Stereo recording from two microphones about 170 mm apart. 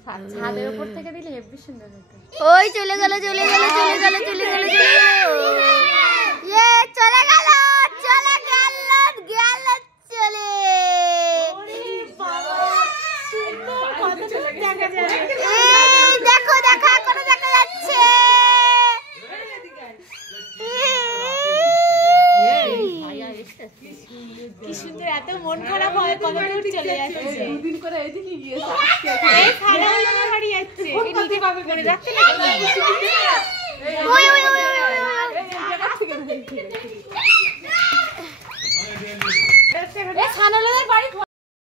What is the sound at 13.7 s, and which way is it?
Chatter, 35° right (ahead or behind).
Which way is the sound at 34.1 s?
5° right (ahead or behind).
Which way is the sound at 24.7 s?
50° left (ahead or behind).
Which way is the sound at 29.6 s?
40° left (ahead or behind).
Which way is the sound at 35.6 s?
25° right (ahead or behind).